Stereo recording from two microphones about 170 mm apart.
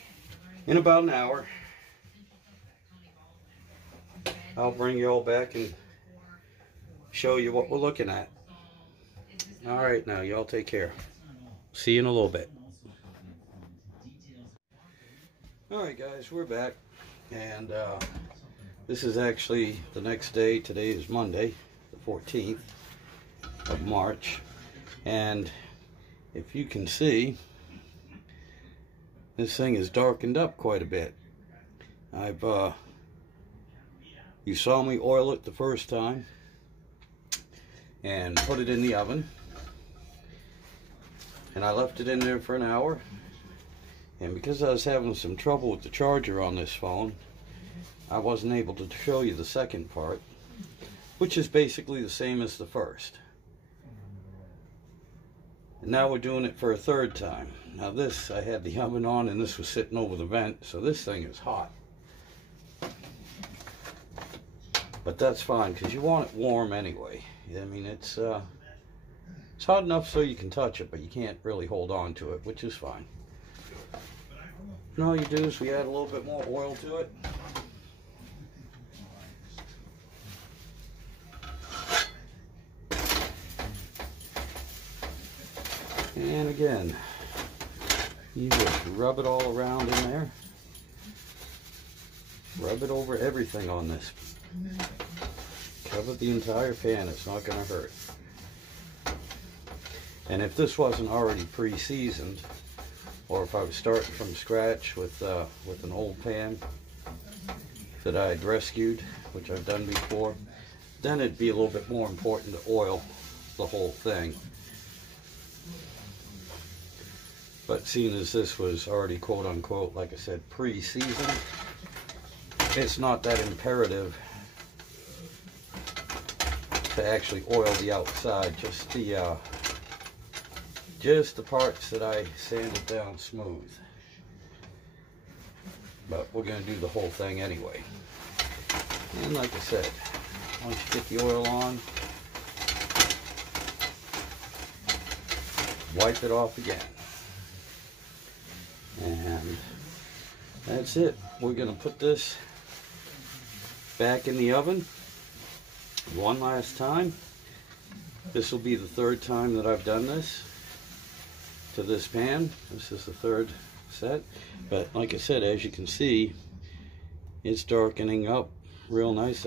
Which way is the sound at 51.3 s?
40° right (ahead or behind).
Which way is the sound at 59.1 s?
35° right (ahead or behind).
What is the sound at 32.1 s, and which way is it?
Speech, 50° right (ahead or behind).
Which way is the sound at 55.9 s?
40° right (ahead or behind).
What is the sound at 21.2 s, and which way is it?
Speech, 45° right (ahead or behind).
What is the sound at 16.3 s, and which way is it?
Speech, 50° right (ahead or behind).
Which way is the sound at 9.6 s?
65° right (ahead or behind).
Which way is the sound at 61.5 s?
50° right (ahead or behind).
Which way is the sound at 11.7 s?
40° right (ahead or behind).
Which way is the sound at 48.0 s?
45° right (ahead or behind).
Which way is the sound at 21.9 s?
40° right (ahead or behind).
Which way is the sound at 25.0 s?
40° right (ahead or behind).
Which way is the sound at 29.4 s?
50° right (ahead or behind).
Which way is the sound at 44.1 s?
45° right (ahead or behind).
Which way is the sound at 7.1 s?
60° right (ahead or behind).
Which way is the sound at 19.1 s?
35° right (ahead or behind).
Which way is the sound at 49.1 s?
60° right (ahead or behind).